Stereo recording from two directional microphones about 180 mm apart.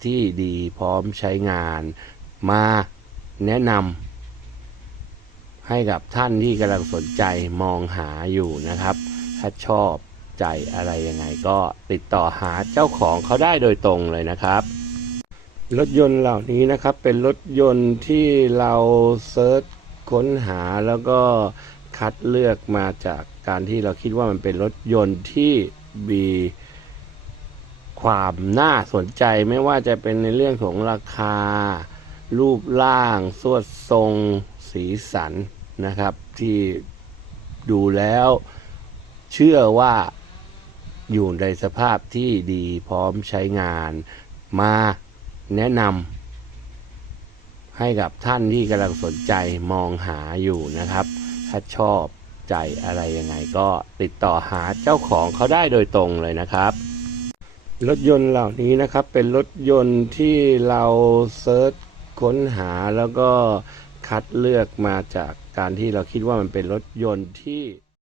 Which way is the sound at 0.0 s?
20° right (ahead or behind).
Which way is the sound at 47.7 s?
20° right (ahead or behind).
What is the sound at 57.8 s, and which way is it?
A man's voice, 15° right (ahead or behind).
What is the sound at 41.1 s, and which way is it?
Speech, 20° right (ahead or behind).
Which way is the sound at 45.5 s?
20° right (ahead or behind).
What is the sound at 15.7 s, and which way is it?
A man's voice, 15° right (ahead or behind).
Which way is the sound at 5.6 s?
20° right (ahead or behind).